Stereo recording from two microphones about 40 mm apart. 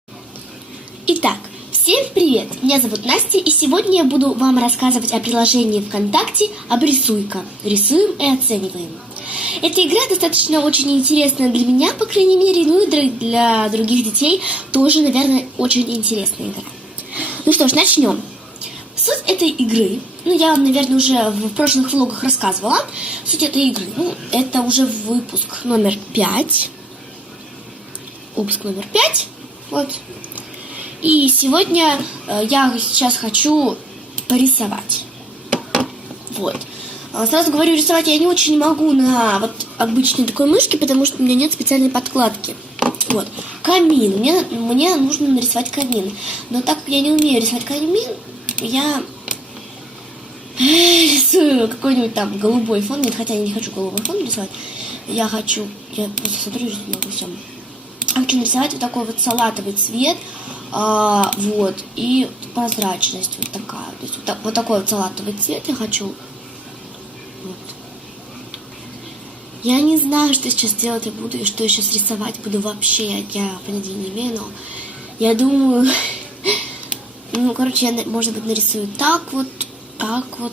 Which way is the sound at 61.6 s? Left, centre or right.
Centre.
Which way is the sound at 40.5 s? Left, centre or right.
Right.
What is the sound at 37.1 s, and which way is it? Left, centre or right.
A woman's voice, centre.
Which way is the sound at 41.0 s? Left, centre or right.
Right.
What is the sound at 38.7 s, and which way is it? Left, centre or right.
A woman's voice, centre.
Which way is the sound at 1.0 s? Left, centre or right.
Right.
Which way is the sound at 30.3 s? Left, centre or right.
Right.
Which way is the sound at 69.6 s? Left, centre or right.
Right.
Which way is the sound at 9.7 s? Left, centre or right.
Right.